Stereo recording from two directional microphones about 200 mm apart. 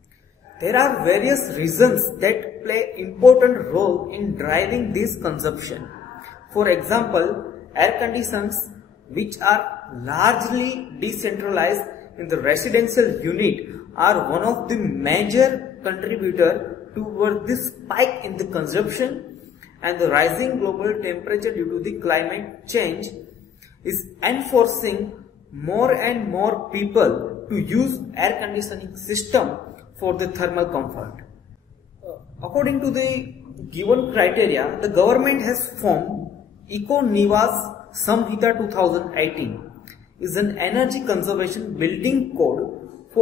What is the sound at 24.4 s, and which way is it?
A woman's voice, 15° right (ahead or behind).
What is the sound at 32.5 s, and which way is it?
A woman's voice, 15° right (ahead or behind).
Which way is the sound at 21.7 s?
15° right (ahead or behind).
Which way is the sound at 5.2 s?
15° right (ahead or behind).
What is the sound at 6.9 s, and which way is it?
A woman's voice, 15° right (ahead or behind).